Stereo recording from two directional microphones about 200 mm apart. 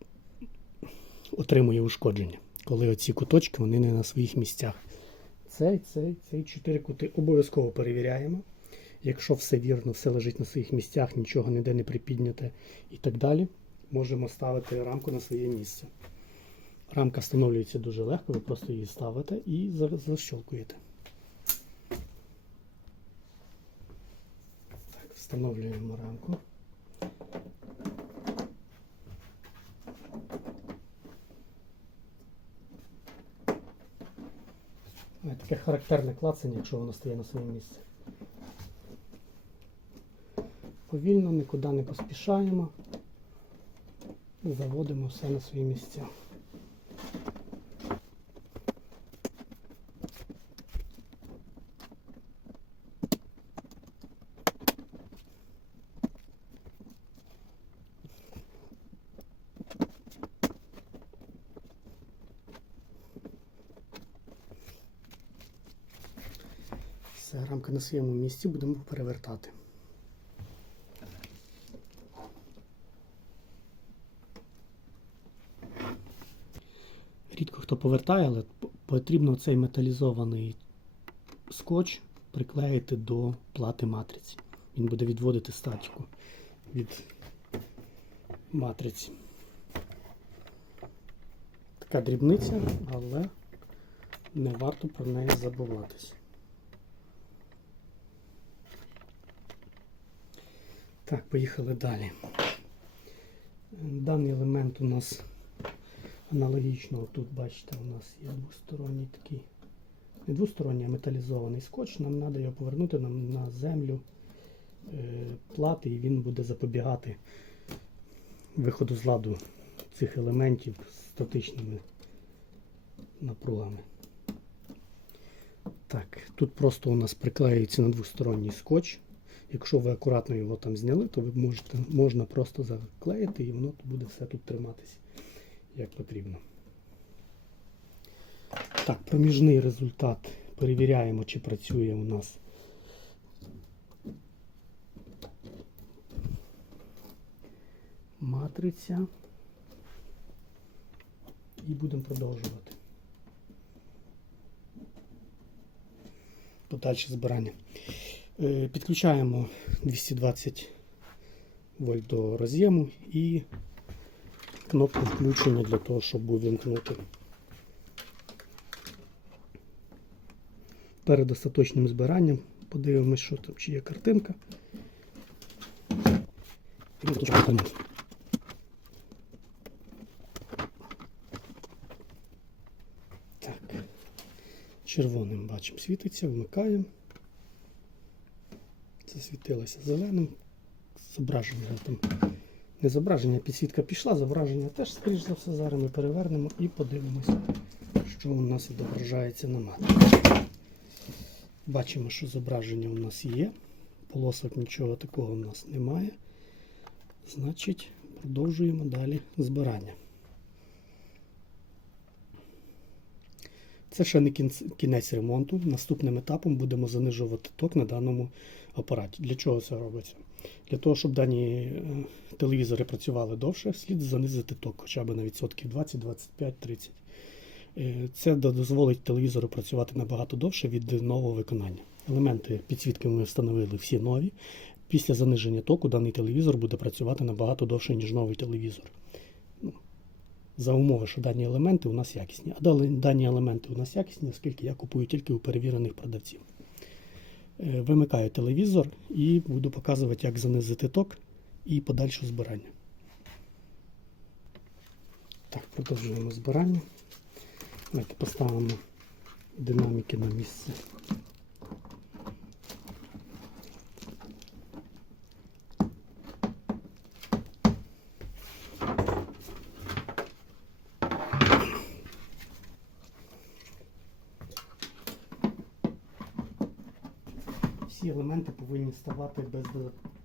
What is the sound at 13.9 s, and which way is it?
Speech, 55° left (ahead or behind).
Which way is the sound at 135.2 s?
60° left (ahead or behind).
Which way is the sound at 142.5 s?
25° left (ahead or behind).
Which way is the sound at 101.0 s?
55° left (ahead or behind).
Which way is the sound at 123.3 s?
50° left (ahead or behind).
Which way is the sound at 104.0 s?
45° left (ahead or behind).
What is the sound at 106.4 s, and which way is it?
Speech, 50° left (ahead or behind).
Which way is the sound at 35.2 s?
30° left (ahead or behind).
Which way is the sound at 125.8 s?
60° left (ahead or behind).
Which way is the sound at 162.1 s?
45° left (ahead or behind).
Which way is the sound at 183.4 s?
40° left (ahead or behind).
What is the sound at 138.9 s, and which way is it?
Speech, 45° left (ahead or behind).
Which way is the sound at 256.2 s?
50° left (ahead or behind).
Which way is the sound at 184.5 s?
45° left (ahead or behind).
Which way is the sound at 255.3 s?
45° left (ahead or behind).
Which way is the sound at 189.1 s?
45° left (ahead or behind).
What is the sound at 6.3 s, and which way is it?
Speech, 55° left (ahead or behind).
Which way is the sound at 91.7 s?
25° left (ahead or behind).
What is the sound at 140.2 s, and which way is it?
Speech, 40° left (ahead or behind).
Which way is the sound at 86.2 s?
40° left (ahead or behind).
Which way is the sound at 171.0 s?
50° left (ahead or behind).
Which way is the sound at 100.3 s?
35° left (ahead or behind).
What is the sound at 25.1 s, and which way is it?
Speech, 55° left (ahead or behind).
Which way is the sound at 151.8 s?
55° left (ahead or behind).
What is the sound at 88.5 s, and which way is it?
Speech, 30° left (ahead or behind).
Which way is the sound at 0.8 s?
30° left (ahead or behind).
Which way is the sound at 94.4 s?
30° left (ahead or behind).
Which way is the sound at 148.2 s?
5° left (ahead or behind).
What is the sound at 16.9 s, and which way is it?
Speech, 45° left (ahead or behind).